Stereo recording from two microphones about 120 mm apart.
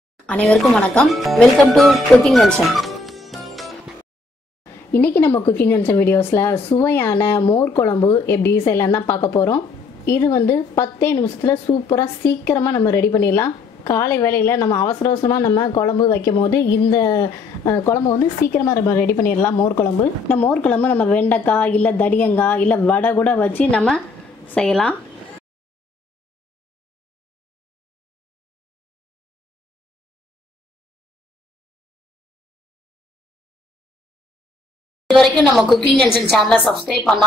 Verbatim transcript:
அனைவருக்கும் வணக்கம். Welcome to cooking வெல்ஷன். இன்னைக்கு நம்ம குக்கிங் வெல்ஷன் வீடியோஸ்ல சுவையான மோர் குழம்பு எப்படி செய்யலாம் தான் பார்க்க போறோம். இது வந்து பத்தே நிமிஷத்துல சூப்பரா சீக்கிரமா நம்ம ரெடி பண்ணிடலாம். காலை வேளையில் நம்ம அவசர அவசரமாக நம்ம குழம்பு வைக்கும் போது இந்த குழம்பு வந்து சீக்கிரமாக நம்ம ரெடி பண்ணிடலாம். மோர் குழம்பு இந்த மோர் குழம்பு நம்ம வெண்டைக்காய் இல்லை தடியங்காய் இல்லை வடை கூட வச்சு நம்ம செய்யலாம். இது வரைக்கும் நம்ம குக்கிங் வெல்ஷன் சேனலை சப்ஸ்கிரைப் பண்ணா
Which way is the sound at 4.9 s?
20° left (ahead or behind).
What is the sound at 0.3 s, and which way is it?
Speech, 5° left (ahead or behind).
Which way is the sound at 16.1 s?
25° left (ahead or behind).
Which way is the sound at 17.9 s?
15° left (ahead or behind).